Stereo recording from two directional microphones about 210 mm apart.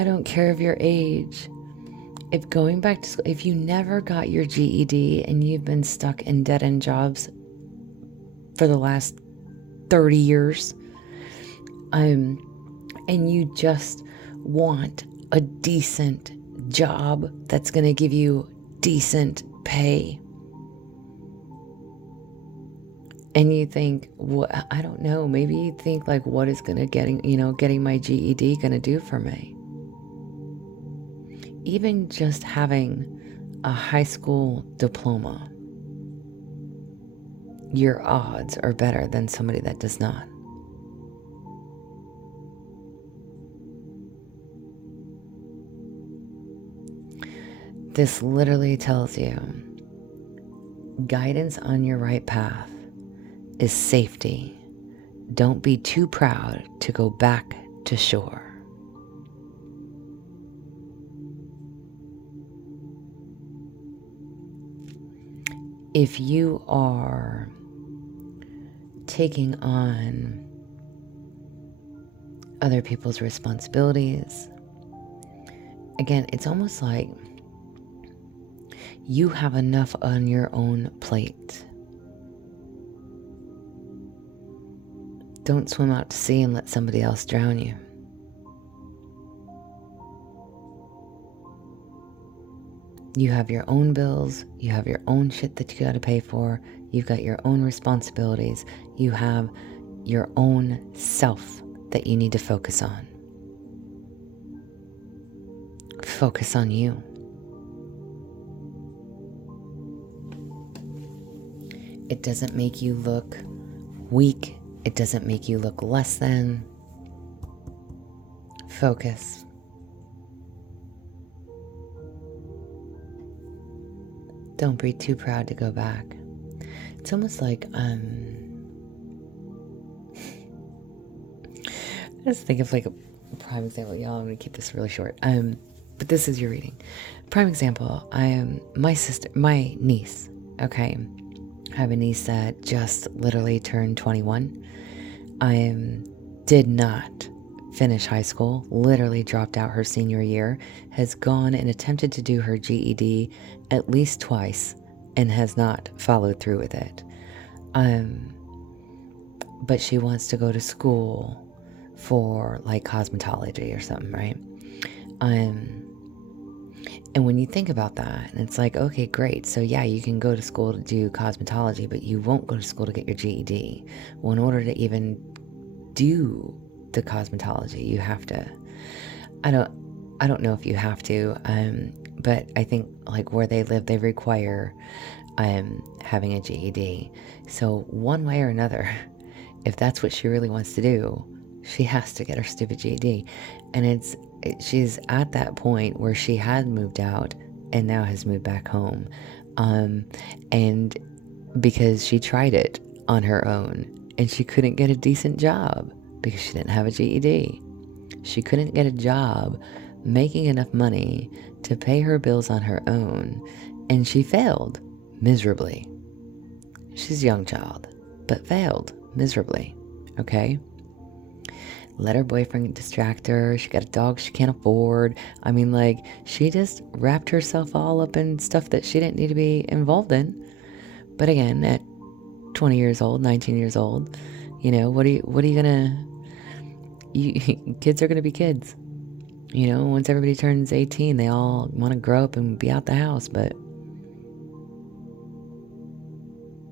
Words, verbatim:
I don't care of your age. If going back to school, if you never got your G E D and you've been stuck in dead-end jobs for the last thirty years, um, and you just want a decent job that's going to give you decent pay, and you think, well, I don't know, maybe you think like, what is going to getting, you know, getting my G E D going to do for me? Even just having a high school diploma, your odds are better than somebody that does not. This literally tells you guidance on your right path is safety. Don't be too proud to go back to shore. If you are taking on other people's responsibilities, again, it's almost like you have enough on your own plate. Don't swim out to sea and let somebody else drown you. You have your own bills, you have your own shit that you got to pay for, you've got your own responsibilities, you have your own self that you need to focus on. Focus on you. It doesn't make you look weak, it doesn't make you look less than. Focus. Don't be too proud to go back. It's almost like, um, I just think of like a prime example. Y'all, I'm going to keep this really short. Um, but this is your reading. Prime example, I am my sister, my niece. Okay. I have a niece that just literally turned twenty-one. I um, did not finish high school, literally dropped out her senior year, has gone and attempted to do her G E D at least twice and has not followed through with it. Um, but she wants to go to school for like cosmetology or something, right? Um, and when you think about that, and it's like, okay, great. So yeah, you can go to school to do cosmetology, but you won't go to school to get your G E D. Well, in order to even do the cosmetology, you have to, I don't, I don't know if you have to, um, but I think like where they live, they require, um, having a G E D. So one way or another, if that's what she really wants to do, she has to get her stupid G E D. And it's, it, she's at that point where she had moved out and now has moved back home. Um, and because she tried it on her own and she couldn't get a decent job because she didn't have a G E D. She couldn't get a job making enough money to pay her bills on her own, and she failed miserably. She's a young child, but failed miserably, okay? Let her boyfriend distract her. She got a dog she can't afford. I mean, like, she just wrapped herself all up in stuff that she didn't need to be involved in. But again, at twenty years old, nineteen years old, you know, what are you, what are you gonna, you, kids are gonna be kids. You know, once everybody turns eighteen, they all want to grow up and be out the house, but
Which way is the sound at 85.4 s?
50° right (ahead or behind).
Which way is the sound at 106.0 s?
55° right (ahead or behind).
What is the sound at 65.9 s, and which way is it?
Speech, 50° right (ahead or behind).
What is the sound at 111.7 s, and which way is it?
Music, 45° right (ahead or behind).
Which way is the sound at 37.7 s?
55° right (ahead or behind).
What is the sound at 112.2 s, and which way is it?
Speech, 45° right (ahead or behind).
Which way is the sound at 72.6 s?
50° right (ahead or behind).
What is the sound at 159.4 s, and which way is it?
Speech, 50° right (ahead or behind).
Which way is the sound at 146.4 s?
55° right (ahead or behind).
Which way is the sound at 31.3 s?
55° right (ahead or behind).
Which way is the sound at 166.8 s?
55° right (ahead or behind).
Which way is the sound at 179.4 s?
50° right (ahead or behind).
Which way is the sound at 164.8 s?
55° right (ahead or behind).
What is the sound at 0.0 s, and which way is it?
Speech, 55° right (ahead or behind).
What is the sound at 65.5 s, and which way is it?
Music, 55° right (ahead or behind).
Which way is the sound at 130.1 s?
50° right (ahead or behind).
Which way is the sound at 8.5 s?
50° right (ahead or behind).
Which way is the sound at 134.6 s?
55° right (ahead or behind).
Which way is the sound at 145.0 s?
55° right (ahead or behind).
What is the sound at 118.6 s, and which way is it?
Speech, 50° right (ahead or behind).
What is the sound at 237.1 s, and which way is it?
A woman's voice, 55° right (ahead or behind).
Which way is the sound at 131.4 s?
55° right (ahead or behind).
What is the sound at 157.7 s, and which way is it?
Speech, 55° right (ahead or behind).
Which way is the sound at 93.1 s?
50° right (ahead or behind).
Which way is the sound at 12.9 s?
50° right (ahead or behind).